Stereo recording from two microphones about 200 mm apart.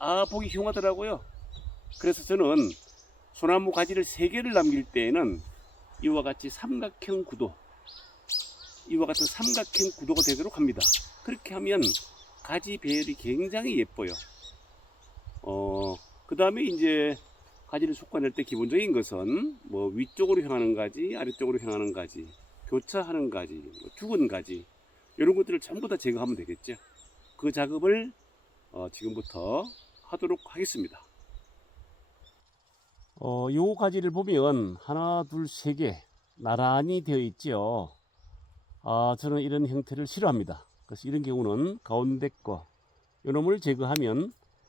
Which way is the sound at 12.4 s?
10° left (ahead or behind).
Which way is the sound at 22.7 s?
10° left (ahead or behind).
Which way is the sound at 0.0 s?
5° left (ahead or behind).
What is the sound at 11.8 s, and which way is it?
Speech, 25° left (ahead or behind).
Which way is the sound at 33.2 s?
20° left (ahead or behind).